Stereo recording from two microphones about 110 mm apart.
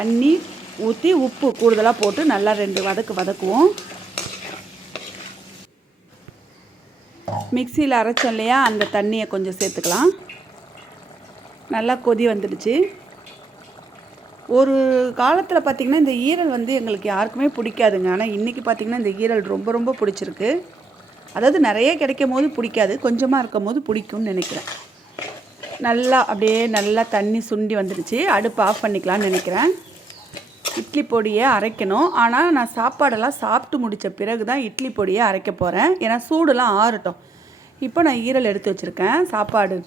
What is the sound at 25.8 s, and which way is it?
Speech, 15° right (ahead or behind).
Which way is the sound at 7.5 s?
Centre (ahead or behind).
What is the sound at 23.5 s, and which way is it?
Speech, 40° right (ahead or behind).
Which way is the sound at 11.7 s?
5° left (ahead or behind).